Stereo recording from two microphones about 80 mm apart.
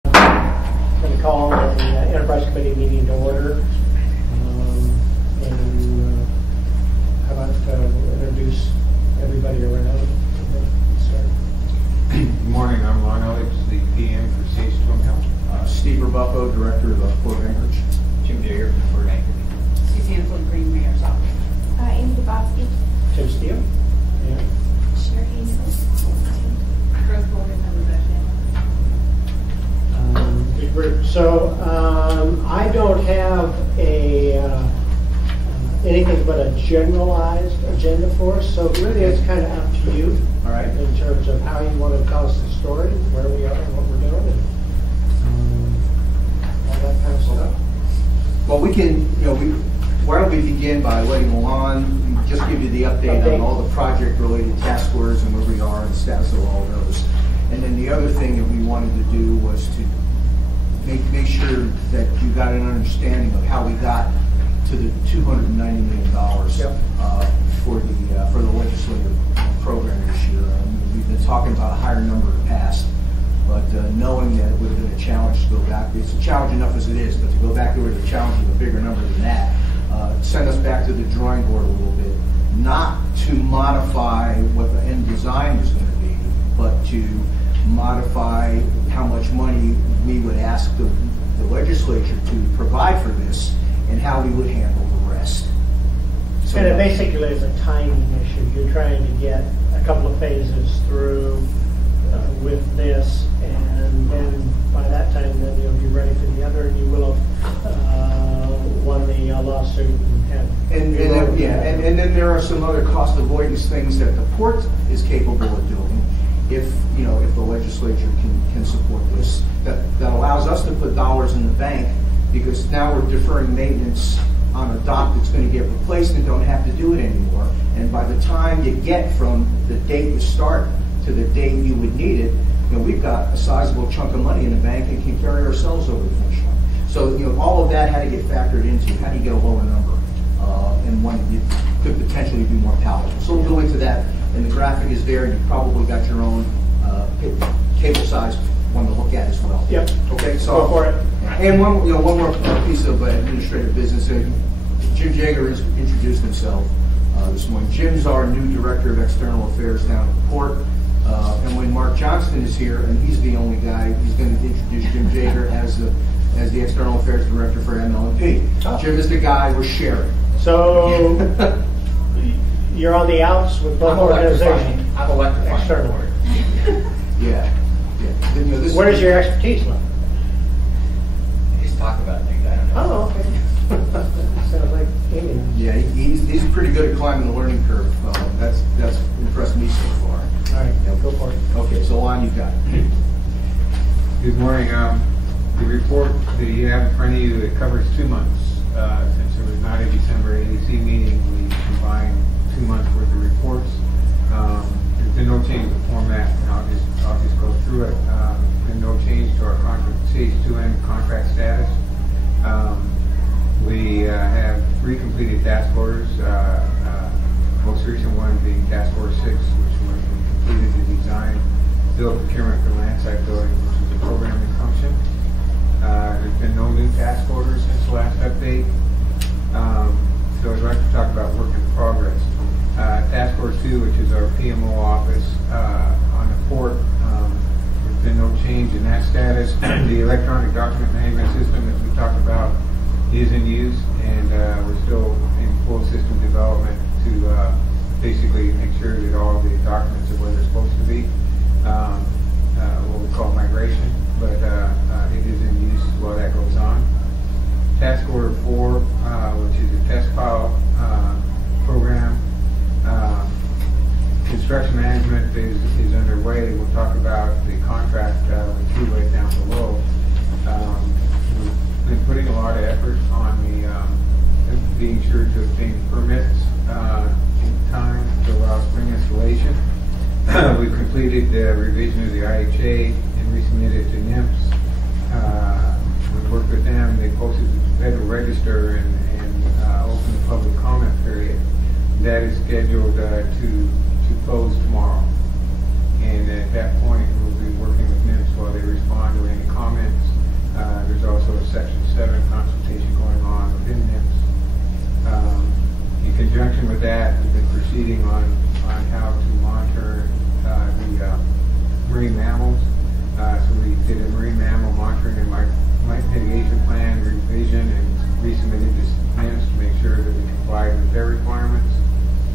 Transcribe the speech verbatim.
I'm going to call the uh, Enterprise Committee meeting to order. Um, and uh, how about uh, we'll introduce everybody around. Good morning, I'm Lon Alex, the P M for States Swim Health. Uh, Steve Rebuffo, Director of the Port Anchorage. Jim Dayer from Port Anchorage. Susie Hansel, Green Mayor's Office. Uh, Amy Dabowski. Tim Steele. Yeah. Sherry Hazel. Rose Morgan, um, Good group. So um, I don't have a uh, uh, anything but a generalized agenda for us. So really, it's kind of up to you. All right. In terms of how you want to tell us the story, where we are, and what we're doing, and um, all that kind of stuff. Well, we can, you know, we. Why don't we begin by letting Lon just give you the update okay. on all the project-related task orders and where we are and the status of all those. And then the other thing that we wanted to do was to make make sure that you got an understanding of how we got to the two hundred ninety million dollars yep. uh, for the uh, for the legislative program this year. Um, we've been talking about a higher number in the past, but uh, knowing that it would have been a challenge to go back, it's a challenge enough as it is, but to go back there with a challenge with a bigger number than that, uh, send us back to the drawing board a little bit, not to modify what the end design was going to be, but to modify how much money we would ask the, the legislature to provide for this and how we would handle the rest. So and it basically is a timing issue. You're trying to get a couple of phases through uh, with this, and then by that time, then you'll be ready for the other, and you will have uh, won the uh, lawsuit and have. And, and then, yeah, and, and then there are some other cost avoidance things that the port is capable of doing, if you know, if the legislature can can support this. That that allows us to put dollars in the bank, because now we're deferring maintenance on a dock that's going to get replaced and don't have to do it anymore. And by the time you get from the date you start to the date you would need it, you know, we've got a sizable chunk of money in the bank and can carry ourselves over the finish line. So, you know, all of that had to get factored into how do you get a lower number uh, and one that you could potentially be more palatable. So we'll go into that, and the graphic is there, and you've probably got your own uh, cable size one to look at as well. Yep. Okay, so go for it. And one, you know, one more piece of uh, administrative business. Uh, Jim Jager has introduced himself uh, this morning. Jim's our new Director of External Affairs down at the port. Uh, and when Mark Johnston is here, and he's the only guy, he's going to introduce Jim Jager as the as the External Affairs Director for M L and P. Oh. Jim is the guy we're sharing. So you're on the outs with both organizations. I'm electrifying. External. Yeah. Yeah. Where does your expertise lie? You just talk about things. I don't know. Oh, okay. Sounds like Amy. Yeah, he's he's pretty good at climbing the learning curve. Uh, that's that's impressed me so far. All right, yeah, go for it. Okay, so on you got it. Good morning. Um, the report that you have in front of you, it covers two months. Uh, since there was not a December A A C meeting, we combined two months worth of reports. Um, there's been no change to the format, and I'll just, I'll just go through it. Uh, there's been no change to our contract, Stage two M contract status. Um, we uh, have three completed task orders, uh, uh, most recent one being task order six, which was completed the design, build procurement for land site building, which is a programming function. Uh, there's been no new task orders since the last update. Um, so I'd like to talk about work in progress. Uh, task order two, which is our P M O office uh, on the port, um, there's been no change in that status. The electronic document management system that we talked about is in use, and uh, we're still in full system development to uh, basically make sure that all the documents are where they're supposed to be. Um, uh, what we call migration, but uh, uh, it is in use while that goes on. Task order four, uh, which is a test pile uh, program. Uh, construction management is, is underway. We'll talk about the contract uh, with right down below. Um, we've been putting a lot of effort on the um, being sure to obtain permits uh, in time to allow spring installation. We've completed the revision of the I H A and resubmitted to NIMS. Uh, we worked with them. They posted the Federal Register and, and uh, opened the public comment period. That is scheduled uh, to to close tomorrow. And at that point, we'll be working with NIMS while they respond to any comments. Uh, there's also a Section seven consultation going on within NIMS. Um, in conjunction with that, we've been proceeding on on how to monitor uh, the uh, marine mammals. Uh, so we did a marine mammal monitoring and mitigation plan revision and resubmitted to NIMS to make sure that we comply with their requirements.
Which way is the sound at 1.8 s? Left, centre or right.
Centre.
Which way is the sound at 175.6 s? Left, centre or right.
Centre.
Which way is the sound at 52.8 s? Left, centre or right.
Centre.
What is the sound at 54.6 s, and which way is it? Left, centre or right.
Speech, centre.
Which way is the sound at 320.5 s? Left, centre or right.
Centre.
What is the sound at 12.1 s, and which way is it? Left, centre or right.
Vehicle, centre.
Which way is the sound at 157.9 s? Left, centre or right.
Centre.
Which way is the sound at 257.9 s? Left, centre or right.
Centre.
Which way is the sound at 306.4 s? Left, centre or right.
Centre.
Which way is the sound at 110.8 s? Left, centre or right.
Centre.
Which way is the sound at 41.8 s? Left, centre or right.
Centre.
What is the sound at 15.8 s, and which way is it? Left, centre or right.
A man's voice, centre.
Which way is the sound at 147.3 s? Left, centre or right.
Centre.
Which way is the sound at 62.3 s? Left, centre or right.
Centre.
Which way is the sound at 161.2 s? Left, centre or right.
Centre.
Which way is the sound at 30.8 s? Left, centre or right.
Centre.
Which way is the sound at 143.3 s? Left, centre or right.
Centre.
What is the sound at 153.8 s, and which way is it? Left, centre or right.
A man's voice, centre.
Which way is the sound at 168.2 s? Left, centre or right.
Centre.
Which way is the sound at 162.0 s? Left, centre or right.
Right.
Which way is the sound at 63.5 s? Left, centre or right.
Centre.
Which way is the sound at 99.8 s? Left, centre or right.
Centre.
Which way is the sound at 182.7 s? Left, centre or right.
Centre.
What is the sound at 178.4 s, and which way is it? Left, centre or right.
A man's voice, centre.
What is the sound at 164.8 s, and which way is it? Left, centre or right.
A man's voice, centre.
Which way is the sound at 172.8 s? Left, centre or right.
Centre.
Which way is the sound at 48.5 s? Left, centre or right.
Centre.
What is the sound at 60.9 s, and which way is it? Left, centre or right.
Speech, centre.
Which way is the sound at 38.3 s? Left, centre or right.
Centre.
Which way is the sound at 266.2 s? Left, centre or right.
Centre.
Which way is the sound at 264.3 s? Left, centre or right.
Centre.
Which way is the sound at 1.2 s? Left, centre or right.
Centre.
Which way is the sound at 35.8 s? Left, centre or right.
Centre.